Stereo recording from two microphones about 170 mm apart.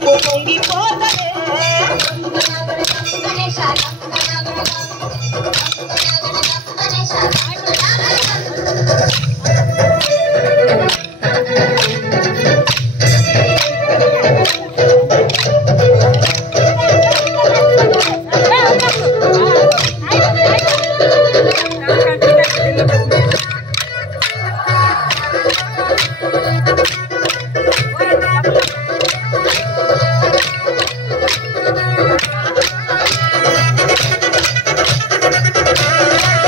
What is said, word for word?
పొంగిపోతలే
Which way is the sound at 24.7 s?
30° left (ahead or behind).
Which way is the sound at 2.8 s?
5° right (ahead or behind).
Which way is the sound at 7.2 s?
40° left (ahead or behind).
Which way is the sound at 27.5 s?
50° left (ahead or behind).